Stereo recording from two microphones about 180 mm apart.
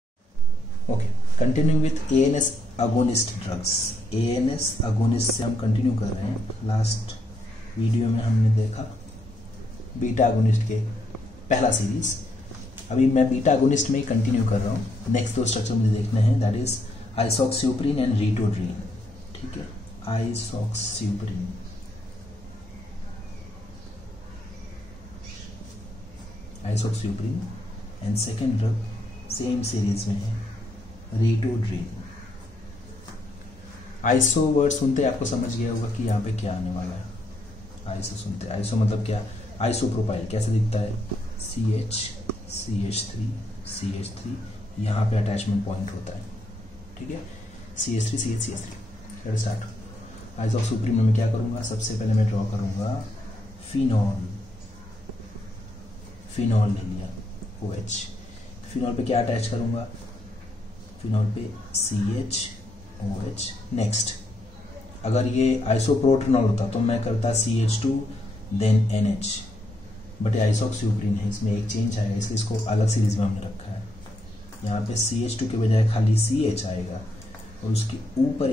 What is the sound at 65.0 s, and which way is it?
Speech, 40° left (ahead or behind).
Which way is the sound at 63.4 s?
40° left (ahead or behind).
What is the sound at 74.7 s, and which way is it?
Speech, 40° left (ahead or behind).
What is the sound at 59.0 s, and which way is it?
Speech, 35° left (ahead or behind).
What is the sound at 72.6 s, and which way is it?
Speech, 35° left (ahead or behind).